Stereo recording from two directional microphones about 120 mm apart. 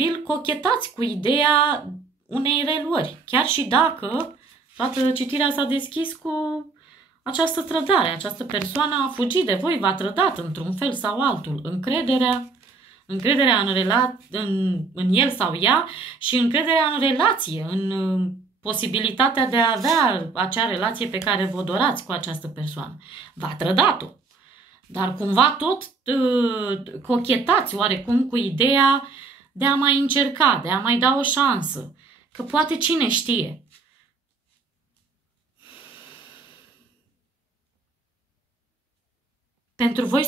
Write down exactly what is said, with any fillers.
Cochetați cu ideea unei reluări, chiar și dacă toată citirea s-a deschis cu această trădare. Această persoană a fugit de voi, v-a trădat într-un fel sau altul. Încrederea, încrederea în, rela în, în el sau ea și încrederea în relație, în posibilitatea de a avea acea relație pe care vă dorați cu această persoană. V-a trădat-o. Dar cumva tot uh, cochetați oarecum cu ideea de a mai încerca, de a mai da o șansă. Că poate cine știe. Pentru voi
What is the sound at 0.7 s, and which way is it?
A woman's voice, 45° left (ahead or behind).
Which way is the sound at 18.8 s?
45° left (ahead or behind).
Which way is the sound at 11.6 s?
45° left (ahead or behind).